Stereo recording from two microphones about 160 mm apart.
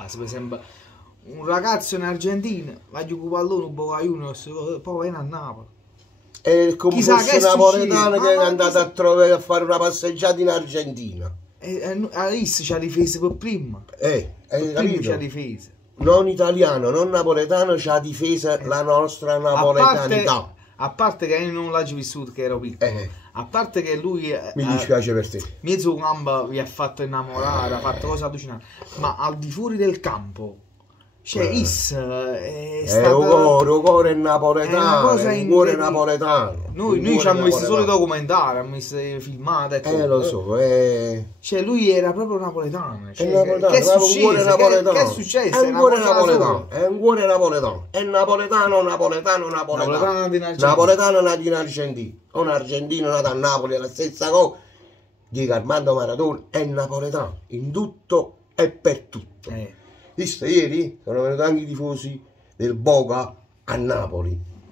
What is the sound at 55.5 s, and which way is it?
A man's voice, 20° right (ahead or behind).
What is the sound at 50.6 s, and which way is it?
A man's voice, 25° right (ahead or behind).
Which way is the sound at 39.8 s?
30° right (ahead or behind).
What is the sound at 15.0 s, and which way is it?
Speech, 10° left (ahead or behind).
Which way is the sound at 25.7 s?
5° left (ahead or behind).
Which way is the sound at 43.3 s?
15° right (ahead or behind).